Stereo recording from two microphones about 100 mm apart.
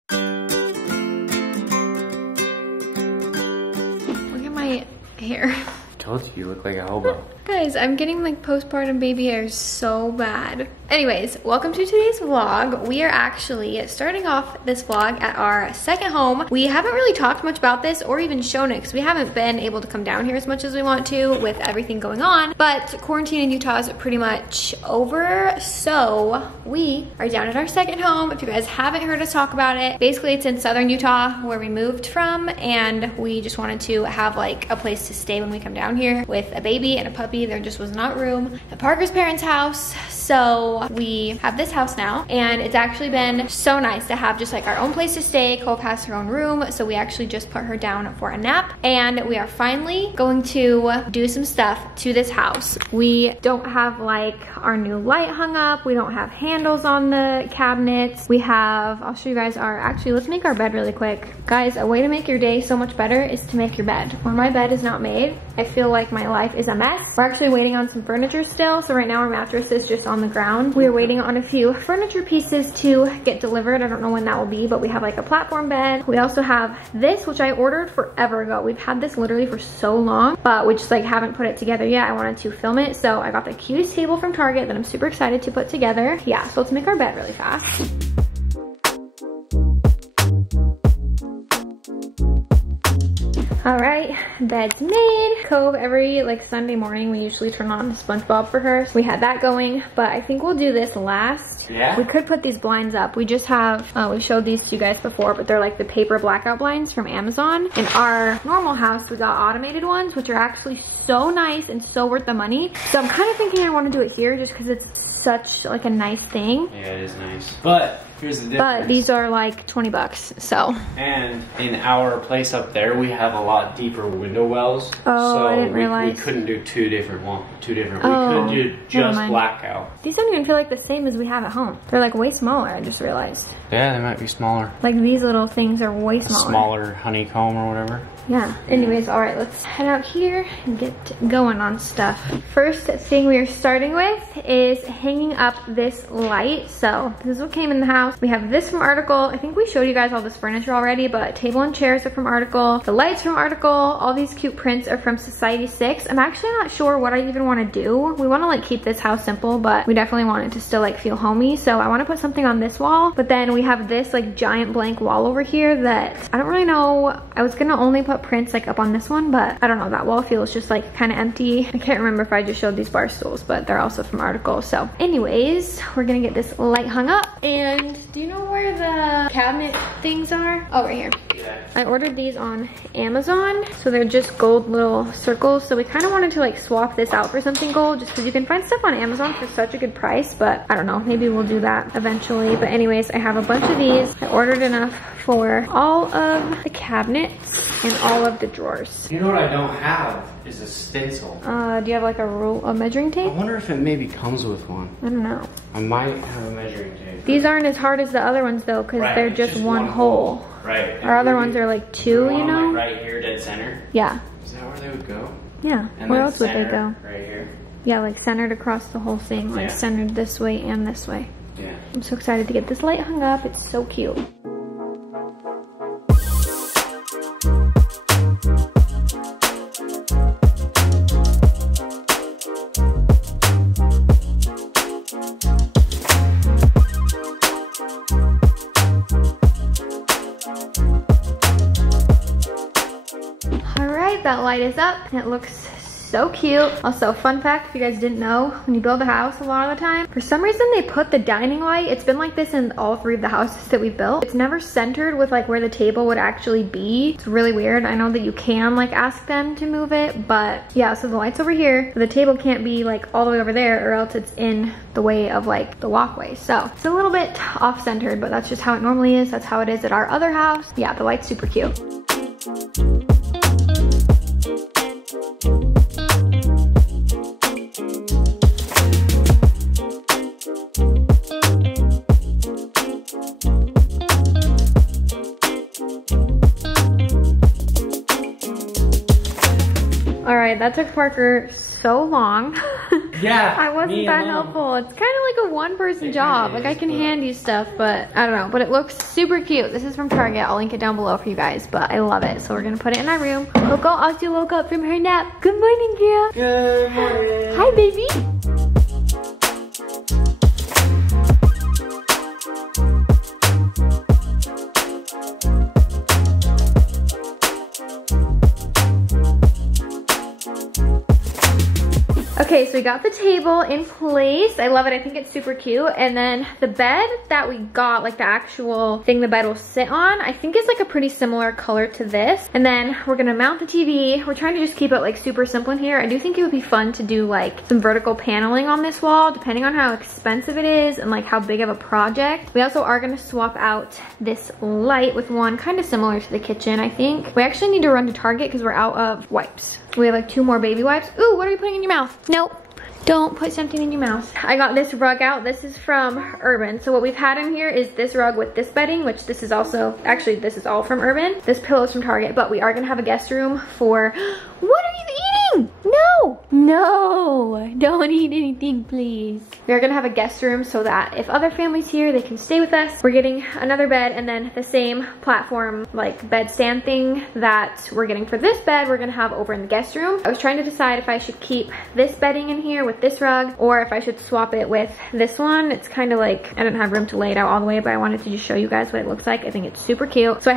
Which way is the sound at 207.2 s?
15° right (ahead or behind).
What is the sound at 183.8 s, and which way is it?
Speech, 20° right (ahead or behind).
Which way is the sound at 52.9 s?
20° right (ahead or behind).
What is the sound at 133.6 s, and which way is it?
Speech, 20° left (ahead or behind).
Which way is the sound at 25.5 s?
5° right (ahead or behind).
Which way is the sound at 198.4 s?
20° right (ahead or behind).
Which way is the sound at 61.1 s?
15° right (ahead or behind).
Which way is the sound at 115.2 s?
20° right (ahead or behind).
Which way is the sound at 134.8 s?
20° right (ahead or behind).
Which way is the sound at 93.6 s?
20° right (ahead or behind).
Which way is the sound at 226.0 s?
Centre (ahead or behind).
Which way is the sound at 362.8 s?
20° right (ahead or behind).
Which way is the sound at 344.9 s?
15° left (ahead or behind).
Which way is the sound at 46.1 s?
10° right (ahead or behind).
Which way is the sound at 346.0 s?
20° right (ahead or behind).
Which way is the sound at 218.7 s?
15° right (ahead or behind).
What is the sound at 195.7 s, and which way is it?
Speech, 15° right (ahead or behind).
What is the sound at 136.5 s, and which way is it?
Speech, 25° left (ahead or behind).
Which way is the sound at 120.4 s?
5° left (ahead or behind).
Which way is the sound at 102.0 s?
20° right (ahead or behind).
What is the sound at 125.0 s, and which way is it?
A woman's voice, 20° right (ahead or behind).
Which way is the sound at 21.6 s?
10° left (ahead or behind).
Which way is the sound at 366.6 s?
20° right (ahead or behind).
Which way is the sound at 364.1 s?
10° left (ahead or behind).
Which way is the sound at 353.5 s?
15° left (ahead or behind).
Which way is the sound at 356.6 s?
15° right (ahead or behind).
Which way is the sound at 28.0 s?
Centre (ahead or behind).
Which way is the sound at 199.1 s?
30° right (ahead or behind).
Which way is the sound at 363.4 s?
15° right (ahead or behind).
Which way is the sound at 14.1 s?
Centre (ahead or behind).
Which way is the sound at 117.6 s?
20° left (ahead or behind).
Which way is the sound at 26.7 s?
20° right (ahead or behind).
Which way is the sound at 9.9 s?
5° left (ahead or behind).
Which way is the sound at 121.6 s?
20° right (ahead or behind).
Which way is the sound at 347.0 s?
15° left (ahead or behind).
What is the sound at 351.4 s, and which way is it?
A woman's voice, 10° right (ahead or behind).